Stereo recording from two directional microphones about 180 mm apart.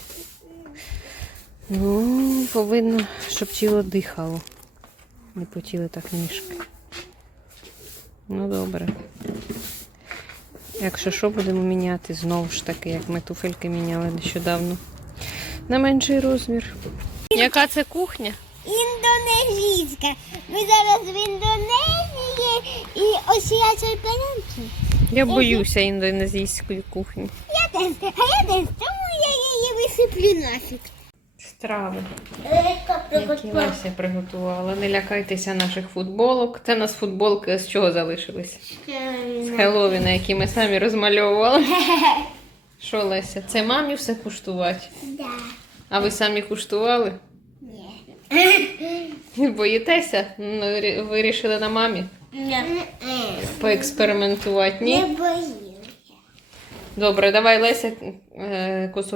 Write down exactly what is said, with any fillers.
Ну, повинно, щоб тіло дихало. Не потіли так ніжки. Ну, добре. Якщо що, будемо міняти знову ж таки, як ми туфельки міняли нещодавно. На менший розмір. Яка це кухня? Індонезійська. Ми зараз в Індонезії і ось я цей пененки. Я боюся індонезійської кухні. Я теж, а я теж, тому я її висиплю нафіг. Страви, які Леся приготувала. Не лякайтеся наших футболок. Це у нас футболки з чого залишились? З Хеллоуіна, які ми самі розмальовували. Що, Леся, це мамі все куштувати? Да. А ви самі куштували? Ні. Боїтеся? Вирішили на мамі? Ні. Поекспериментувати, ні? Не боюся. Добре, давай, Леся, кусочок.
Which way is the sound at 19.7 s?
45° left (ahead or behind).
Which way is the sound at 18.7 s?
45° left (ahead or behind).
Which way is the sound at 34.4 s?
5° left (ahead or behind).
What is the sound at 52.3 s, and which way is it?
Speech, 30° left (ahead or behind).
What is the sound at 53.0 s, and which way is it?
A woman's voice, 5° right (ahead or behind).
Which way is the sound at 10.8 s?
5° right (ahead or behind).